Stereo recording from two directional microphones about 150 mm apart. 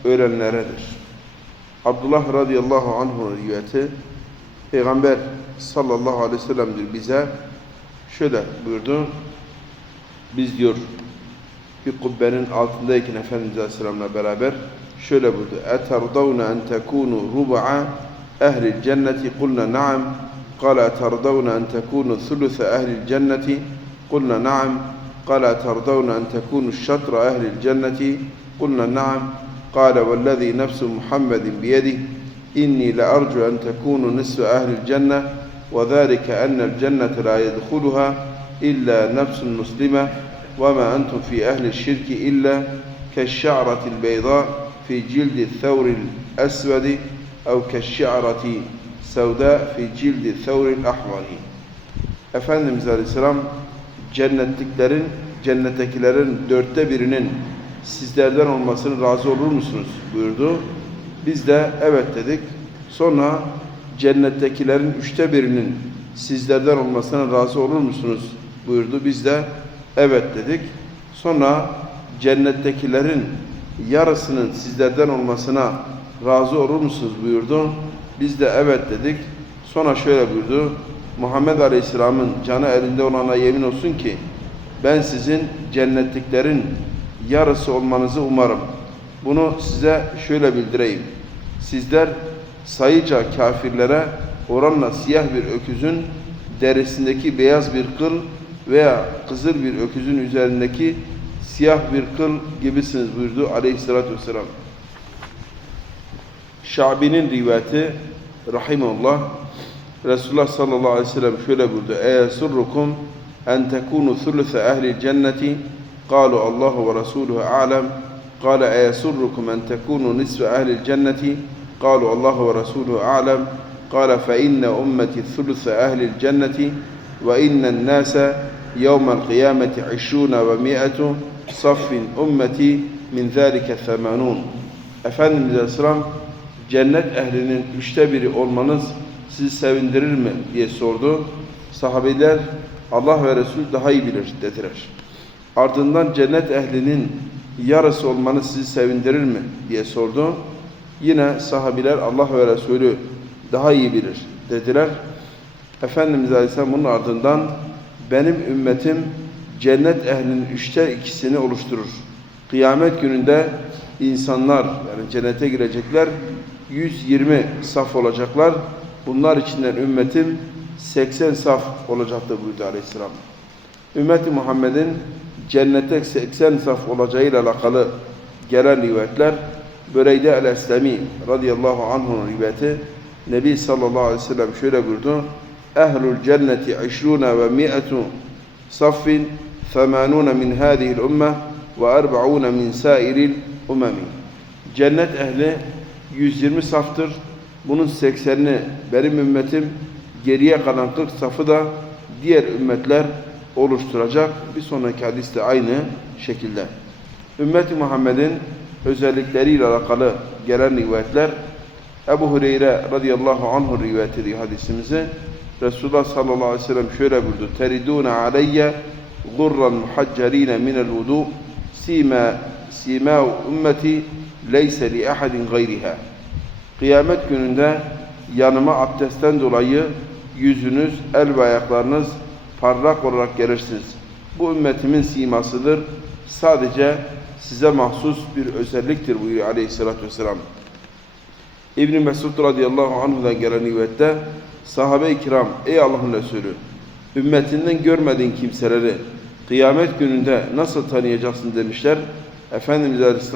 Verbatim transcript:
ölenleredir. Abdullah radıyallahu anh'un rivayeti, Peygamber sallallahu aleyhi ve sellem diyor bize şöyle buyurdu. Biz diyor bir kubbenin altındayken Efendimiz Aleyhisselam'la beraber şöyle buyurdu. Eterdavne en tekunu rub'a ehli'l cenneti kulna na'am. Kâle eterdavne en tekunu thulutha ehli'l cenneti kulna na'am. Kâle eterdavne en tekunu şatra ehli'l cenneti kulna na'am. Kâle vellezî nefsu Muhammedin biyedih inni la arju en tekunu nisfu ehli'l cennet ve zâlike ennel cennete la yedhuluha illa nefsun muslime وَمَا أَنْتُمْ فِي أَهْلِ الشِّرْكِ إِلَّا كَالشَّعْرَةِ الْبَيْضَاءِ فِي جِلْدِ الثَّوْرِ الْأَسْوَدِ أَوْ كَالشَّعْرَةِ سَوْدَاءِ فِي جِلْدِ الثَّوْرِ الْأَحْمَرِ. Efendimiz Aleyhisselam cennetliklerin, cennettekilerin dörtte birinin sizlerden olmasını razı olur musunuz buyurdu. Biz de evet dedik. Sonra cennettekilerin üçte birinin sizlerden olmasına razı olur musunuz buyurdu. Biz de evet dedik. Sonra cennettekilerin yarısının sizlerden olmasına razı olur musunuz buyurdu. Biz de evet dedik. Sonra şöyle buyurdu. Muhammed Aleyhisselam'ın canı elinde olana yemin olsun ki ben sizin cennetliklerin yarısı olmanızı umarım. Bunu size şöyle bildireyim. Sizler sayıca kafirlere oranla siyah bir öküzün derisindeki beyaz bir kıl veya kızıl bir öküzün üzerindeki siyah bir kıl gibisiniz buyurdu aleyhissalatü vesselam. Şabi'nin rivayeti rahimahullah, Resulullah sallallahu aleyhi ve sellem şöyle buyurdu. Eyesurrukum en tekunu thulutha ehli cenneti kalu Allahu ve Resuluhu a'lem. Kale eyesurrukum en tekunu nisfe ehli cenneti kalu Allahu ve Resuluhu a'lem. Kale fe inne ummeti thulutha ehli cenneti ve innen nase yevmel kıyameti işrûne ve mi'etu saffin ummeti min zâlike semanun. Efendimiz Aleyhisselam cennet ehlinin üçte biri olmanız sizi sevindirir mi diye sordu. Sahabeler Allah ve Resul daha iyi bilir dediler. Ardından cennet ehlinin yarısı olmanız sizi sevindirir mi diye sordu. Yine sahabeler Allah ve Resulü daha iyi bilir dediler. Efendimiz Aleyhisselam bunun ardından benim ümmetim cennet ehlinin üçte ikisini oluşturur. Kıyamet gününde insanlar yani cennete girecekler, yüz yirmi saf olacaklar. Bunlar içinden ümmetim seksen saf olacaktır buyurdu Aleyhisselam. Ümmeti Muhammed'in cennete seksen saf olacağıyla alakalı gelen rivayetler, Büreyde el-Eslemi radıyallahu anh'un rivayeti, Nebi sallallahu aleyhi ve sellem şöyle buyurdu. Ehlül cenneti işrûne ve mi'etu saffin semanûne min hâzihil ummeh ve erba'ûne min sâiril umemi. Cennet ehli yüz yirmi saftır. Bunun seksenini benim ümmetim, geriye kalan kırk safı da diğer ümmetler oluşturacak. Bir sonraki hadiste aynı şekilde. Ümmeti Muhammed'in özellikleriyle alakalı gelen rivayetler, Ebu Hureyre radıyallahu anhu rivayet ediyor hadisimizi. Resulullah sallallahu aleyhi ve sellem şöyle buyurdu. Teridûne aleyye gurran muhaccerîne minel vudû sîmâ sîmâ ümmeti leyse li ahadin gayrihâ. Kıyamet gününde yanıma abdestten dolayı yüzünüz, el ve ayaklarınız parlak olarak gelirsiniz. Bu ümmetimin simasıdır. Sadece size mahsus bir özelliktir buyuruyor aleyhissalatü vesselam. İbn-i Mesud radıyallahu anhu'dan gelen rivayette sahabe-i kiram ey Allah'ın Resulü ümmetinden görmediğin kimseleri kıyamet gününde nasıl tanıyacaksın demişler. Efendimiz Aleyhisselam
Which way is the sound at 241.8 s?
10° left (ahead or behind).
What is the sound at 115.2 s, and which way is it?
A man's voice, 10° left (ahead or behind).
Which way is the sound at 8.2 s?
Centre (ahead or behind).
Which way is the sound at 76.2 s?
10° left (ahead or behind).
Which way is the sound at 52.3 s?
10° left (ahead or behind).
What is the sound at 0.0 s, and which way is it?
A man's voice, 10° left (ahead or behind).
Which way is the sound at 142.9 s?
15° right (ahead or behind).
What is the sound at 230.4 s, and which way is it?
A man's voice, 10° left (ahead or behind).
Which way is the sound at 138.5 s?
5° left (ahead or behind).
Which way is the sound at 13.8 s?
10° left (ahead or behind).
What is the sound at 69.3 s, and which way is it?
A man's voice, 5° left (ahead or behind).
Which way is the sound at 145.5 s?
5° left (ahead or behind).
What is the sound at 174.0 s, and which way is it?
A man's voice, 10° left (ahead or behind).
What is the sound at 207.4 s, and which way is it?
A man's voice, 10° left (ahead or behind).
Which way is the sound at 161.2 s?
10° left (ahead or behind).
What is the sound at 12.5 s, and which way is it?
A man's voice, 10° left (ahead or behind).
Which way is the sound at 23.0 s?
5° left (ahead or behind).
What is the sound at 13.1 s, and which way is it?
A man's voice, 5° right (ahead or behind).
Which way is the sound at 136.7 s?
10° left (ahead or behind).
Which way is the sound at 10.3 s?
Centre (ahead or behind).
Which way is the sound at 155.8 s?
10° left (ahead or behind).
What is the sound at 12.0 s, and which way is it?
A man's voice, 5° right (ahead or behind).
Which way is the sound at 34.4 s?
Centre (ahead or behind).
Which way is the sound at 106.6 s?
10° left (ahead or behind).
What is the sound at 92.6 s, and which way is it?
A man's voice, 5° left (ahead or behind).